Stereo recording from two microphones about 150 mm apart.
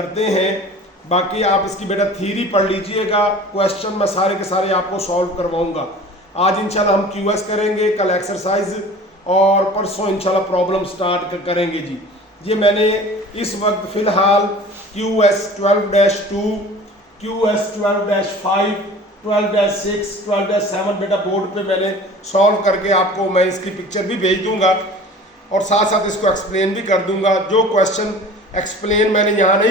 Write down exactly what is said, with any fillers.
करते हैं। बाकी आप इसकी बेटा थ्योरी पढ़ लीजिएगा, क्वेश्चन मैं सारे के सारे आपको सॉल्व करवाऊंगा। आज इंशाल्लाह हम क्यूएस करेंगे, कल एक्सरसाइज और परसों इंशाल्लाह प्रॉब्लम स्टार्ट करेंगे जी। ये मैंने इस वक्त फ़िलहाल QS twelve dash to, QS twelve dash five, twelve dash six, twelve dash seven बेटा बोर्ड पे मैंने सॉल्व करके आपको मैं इसकी पिक्चर भी भेज दूंगा और साथ साथ इसको एक्सप्लेन भी कर दूंगा। जो क्वेश्चन एक्सप्लेन मैंने यहाँ नहीं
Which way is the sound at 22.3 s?
50° left (ahead or behind).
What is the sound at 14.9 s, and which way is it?
A man's voice, 45° left (ahead or behind).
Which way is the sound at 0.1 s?
45° left (ahead or behind).